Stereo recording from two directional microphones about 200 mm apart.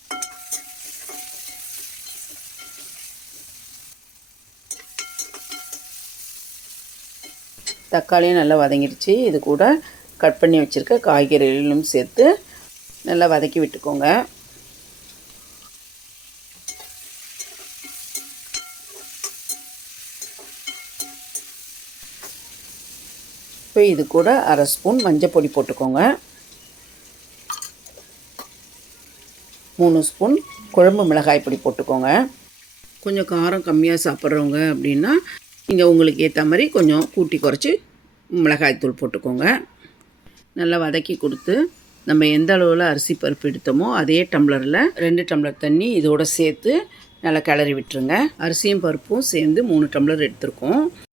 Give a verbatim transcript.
தக்காளியும் நல்லா வதங்கிடுச்சு. இது கூட கட் பண்ணி வச்சுருக்க காய்கறிகளும் சேர்த்து நல்லா வதக்கி விட்டுக்கோங்க. இப்போ இது கூட அரை ஸ்பூன் மஞ்சள் பொடி போட்டுக்கோங்க. மூணு ஸ்பூன் குழம்பு மிளகாய் பொடி போட்டுக்கோங்க. கொஞ்சம் காரம் கம்மியாக சாப்பிட்றவங்க அப்படின்னா நீங்கள் உங்களுக்கு ஏற்ற மாதிரி கொஞ்சம் கூட்டி குறைச்சி மிளகாய்த்தூள் போட்டுக்கோங்க. நல்லா வதக்கி கொடுத்து நம்ம எந்த அளவில் அரிசி பருப்பு எடுத்தோமோ அதே டம்ளரில் ரெண்டு டம்ளர் தண்ணி இதோடு சேர்த்து நல்லா கிளறி விட்டுருங்க. அரிசியும் பருப்பும் சேர்ந்து மூணு டம்ளர் எடுத்துருக்கோம்.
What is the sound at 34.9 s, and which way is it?
Speech, 5° right (ahead or behind).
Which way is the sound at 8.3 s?
10° left (ahead or behind).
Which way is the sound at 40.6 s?
5° left (ahead or behind).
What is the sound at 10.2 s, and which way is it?
Speech, 5° left (ahead or behind).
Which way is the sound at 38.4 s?
Centre (ahead or behind).